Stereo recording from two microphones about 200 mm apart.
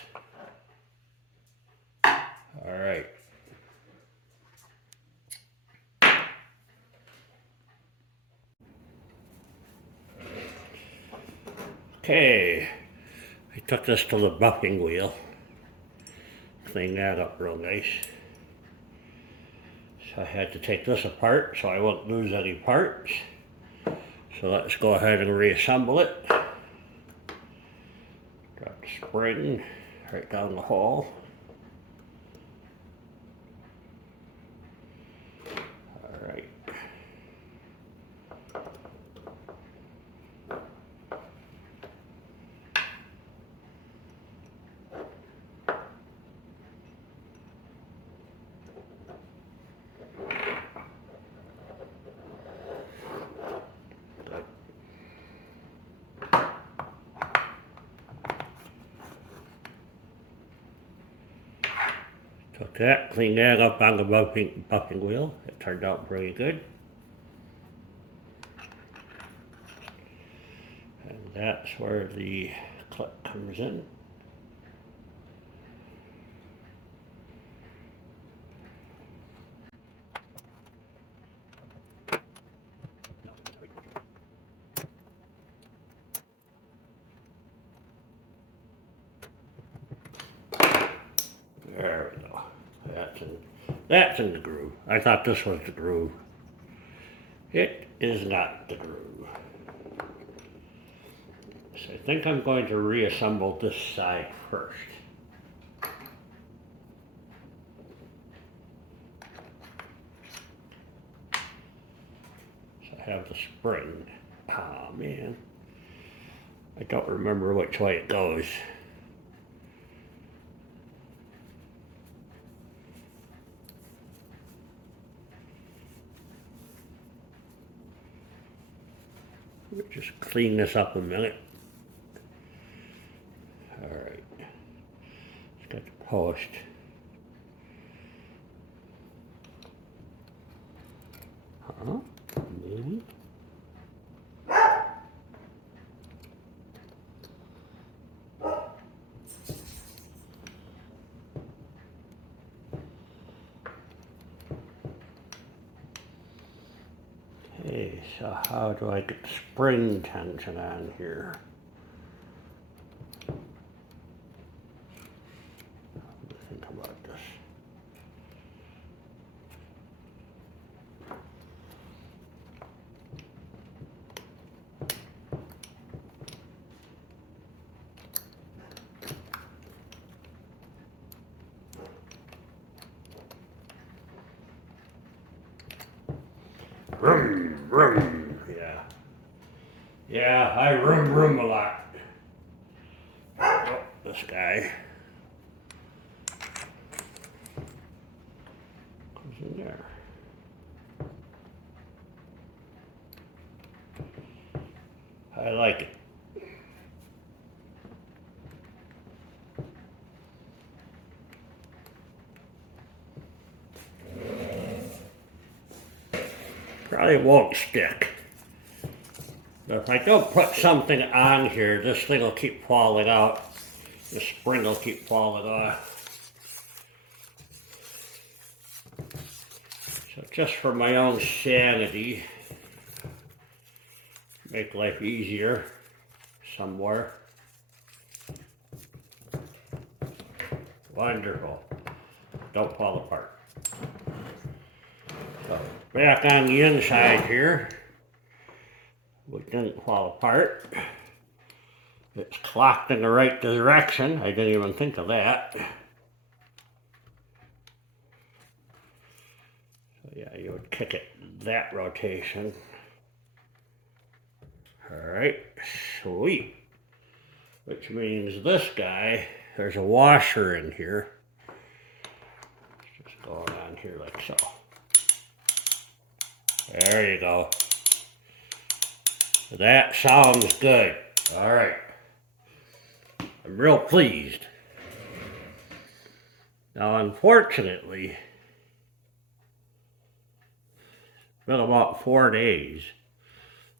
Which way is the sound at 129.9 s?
50° right (ahead or behind).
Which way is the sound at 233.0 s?
5° right (ahead or behind).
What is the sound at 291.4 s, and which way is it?
Speech, 60° right (ahead or behind).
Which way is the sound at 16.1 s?
55° right (ahead or behind).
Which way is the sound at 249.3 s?
45° right (ahead or behind).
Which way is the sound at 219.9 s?
50° right (ahead or behind).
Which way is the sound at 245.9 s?
50° right (ahead or behind).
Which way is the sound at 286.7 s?
60° right (ahead or behind).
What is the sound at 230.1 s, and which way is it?
Speech, 45° right (ahead or behind).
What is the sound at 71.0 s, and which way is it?
Speech, 45° right (ahead or behind).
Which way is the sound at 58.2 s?
Centre (ahead or behind).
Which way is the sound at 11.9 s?
50° right (ahead or behind).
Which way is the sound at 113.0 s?
50° right (ahead or behind).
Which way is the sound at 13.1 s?
50° right (ahead or behind).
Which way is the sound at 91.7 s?
35° right (ahead or behind).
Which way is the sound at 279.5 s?
55° right (ahead or behind).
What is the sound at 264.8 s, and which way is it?
Speech, 60° right (ahead or behind).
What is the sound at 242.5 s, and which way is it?
Speech, 50° right (ahead or behind).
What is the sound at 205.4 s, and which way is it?
Speech, 45° right (ahead or behind).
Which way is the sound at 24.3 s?
50° right (ahead or behind).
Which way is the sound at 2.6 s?
50° right (ahead or behind).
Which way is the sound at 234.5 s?
50° right (ahead or behind).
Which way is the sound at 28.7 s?
45° right (ahead or behind).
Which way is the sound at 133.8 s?
45° right (ahead or behind).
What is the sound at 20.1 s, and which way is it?
Speech, 45° right (ahead or behind).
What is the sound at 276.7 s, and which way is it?
Coin, 50° right (ahead or behind).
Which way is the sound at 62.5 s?
50° right (ahead or behind).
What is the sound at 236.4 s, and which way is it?
Speech, 45° right (ahead or behind).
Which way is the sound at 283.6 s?
55° right (ahead or behind).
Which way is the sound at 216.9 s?
50° right (ahead or behind).